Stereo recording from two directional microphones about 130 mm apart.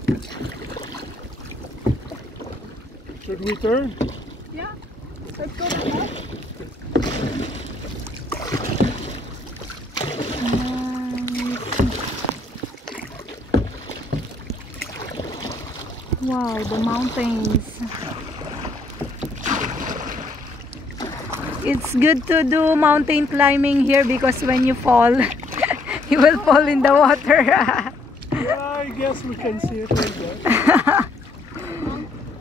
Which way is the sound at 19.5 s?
75° right (ahead or behind).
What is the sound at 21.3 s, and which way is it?
Speech, 15° right (ahead or behind).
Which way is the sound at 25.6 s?
15° right (ahead or behind).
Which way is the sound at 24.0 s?
25° right (ahead or behind).